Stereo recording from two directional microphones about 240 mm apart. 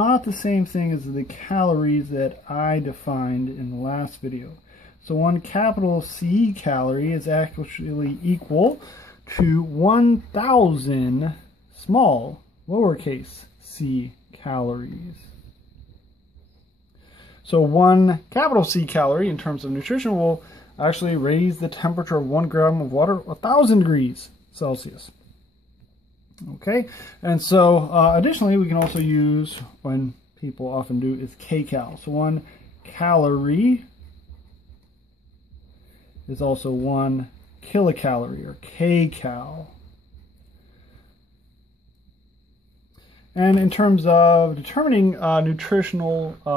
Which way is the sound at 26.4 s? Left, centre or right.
Centre.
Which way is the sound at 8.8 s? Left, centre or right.
Centre.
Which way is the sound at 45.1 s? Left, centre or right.
Centre.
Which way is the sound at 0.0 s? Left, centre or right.
Left.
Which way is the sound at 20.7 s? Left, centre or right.
Left.